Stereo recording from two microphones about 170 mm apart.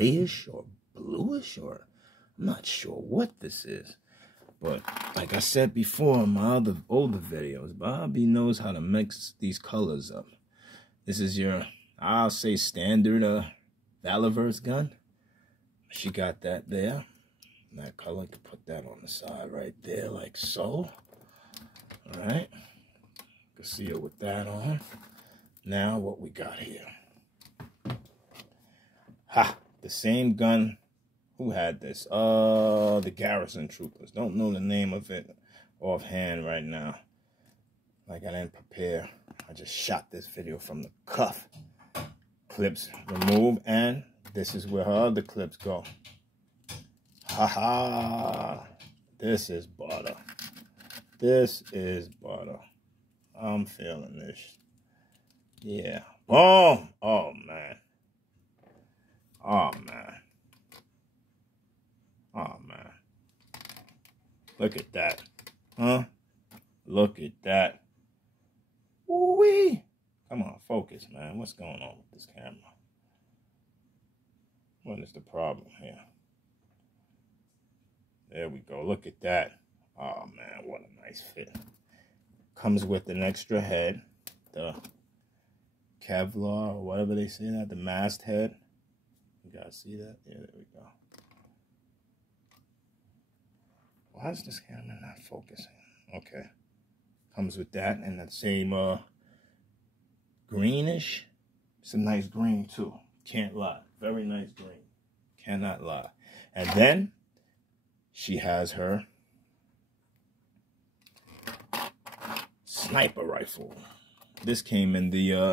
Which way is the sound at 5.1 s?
45° right (ahead or behind).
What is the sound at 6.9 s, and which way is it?
Speech, 15° right (ahead or behind).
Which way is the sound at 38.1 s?
25° right (ahead or behind).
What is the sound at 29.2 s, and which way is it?
Speech, 25° right (ahead or behind).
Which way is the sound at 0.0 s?
20° right (ahead or behind).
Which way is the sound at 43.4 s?
20° right (ahead or behind).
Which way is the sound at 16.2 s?
35° right (ahead or behind).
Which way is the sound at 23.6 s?
30° right (ahead or behind).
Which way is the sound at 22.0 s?
30° right (ahead or behind).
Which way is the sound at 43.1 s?
5° left (ahead or behind).